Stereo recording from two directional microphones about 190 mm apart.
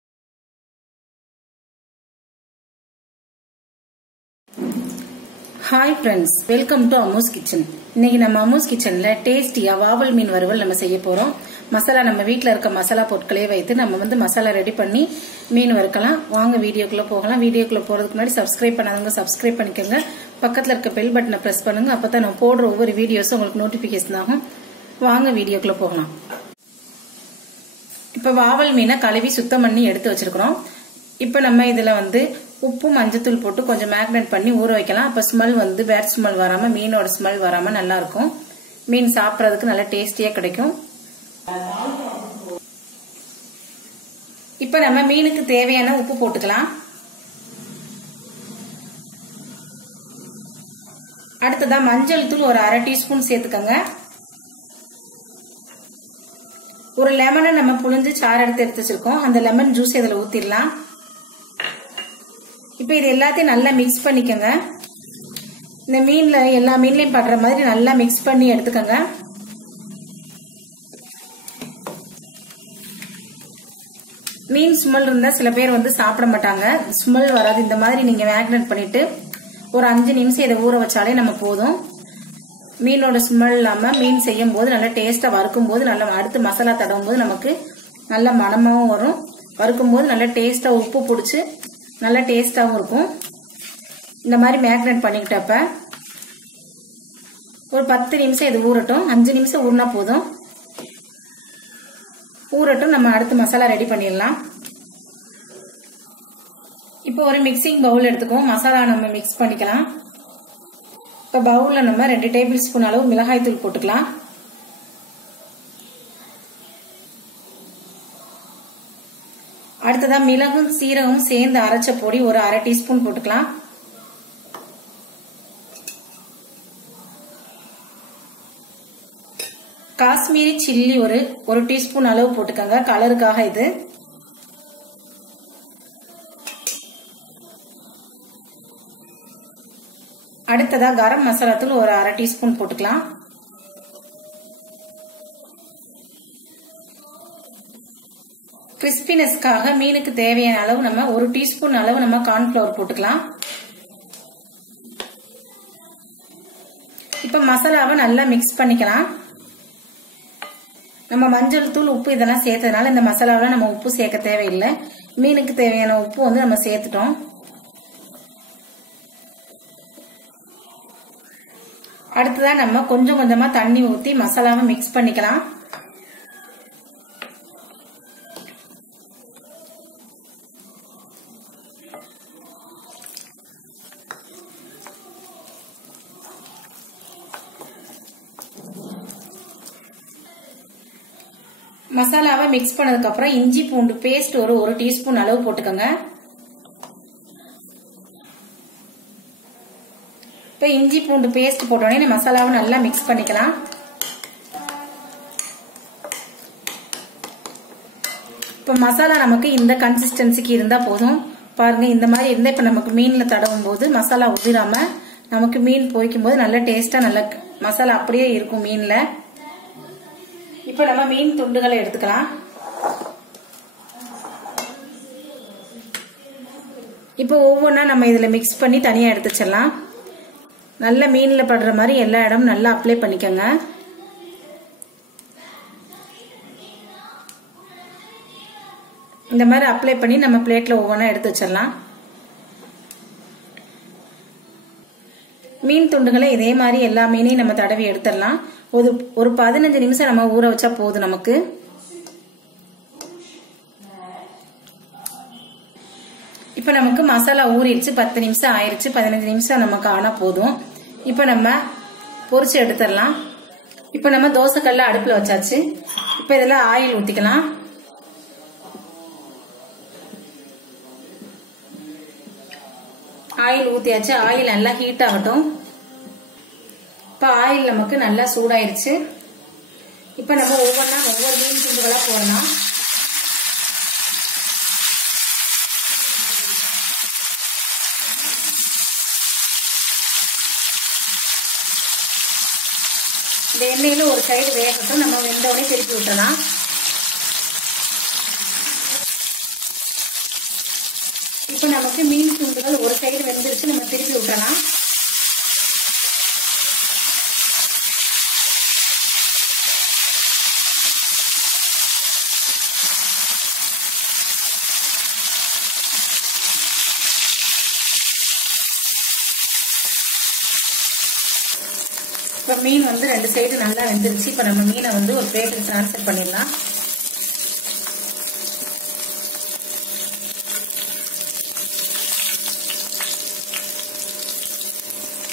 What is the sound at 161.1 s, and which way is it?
A woman's voice, 50° right (ahead or behind).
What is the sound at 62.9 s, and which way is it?
A woman's voice, 55° right (ahead or behind).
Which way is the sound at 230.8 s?
55° right (ahead or behind).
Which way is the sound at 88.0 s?
55° right (ahead or behind).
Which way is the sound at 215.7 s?
60° right (ahead or behind).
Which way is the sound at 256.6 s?
55° right (ahead or behind).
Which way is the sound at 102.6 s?
50° right (ahead or behind).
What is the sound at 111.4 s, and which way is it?
A woman's voice, 55° right (ahead or behind).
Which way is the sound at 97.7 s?
50° right (ahead or behind).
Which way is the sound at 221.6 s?
45° right (ahead or behind).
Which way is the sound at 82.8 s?
50° right (ahead or behind).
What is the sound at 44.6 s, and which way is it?
A woman's voice, 55° right (ahead or behind).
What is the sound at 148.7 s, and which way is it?
A woman's voice, 55° right (ahead or behind).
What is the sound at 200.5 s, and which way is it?
A woman's voice, 55° right (ahead or behind).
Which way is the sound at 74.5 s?
55° right (ahead or behind).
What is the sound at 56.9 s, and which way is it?
A woman's voice, 55° right (ahead or behind).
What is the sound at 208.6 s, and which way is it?
A woman's voice, 55° right (ahead or behind).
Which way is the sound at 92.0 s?
50° right (ahead or behind).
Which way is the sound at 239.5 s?
55° right (ahead or behind).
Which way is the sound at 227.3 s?
55° right (ahead or behind).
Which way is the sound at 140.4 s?
60° right (ahead or behind).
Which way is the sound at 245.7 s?
55° right (ahead or behind).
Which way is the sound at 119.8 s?
55° right (ahead or behind).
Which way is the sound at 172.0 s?
50° right (ahead or behind).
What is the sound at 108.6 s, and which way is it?
A woman's voice, 55° right (ahead or behind).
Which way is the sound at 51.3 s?
55° right (ahead or behind).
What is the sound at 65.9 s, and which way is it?
A woman's voice, 55° right (ahead or behind).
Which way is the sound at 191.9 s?
55° right (ahead or behind).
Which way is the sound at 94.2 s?
50° right (ahead or behind).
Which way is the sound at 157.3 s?
55° right (ahead or behind).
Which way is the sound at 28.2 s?
55° right (ahead or behind).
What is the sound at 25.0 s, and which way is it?
Speech, 50° right (ahead or behind).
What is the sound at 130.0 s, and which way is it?
A woman's voice, 55° right (ahead or behind).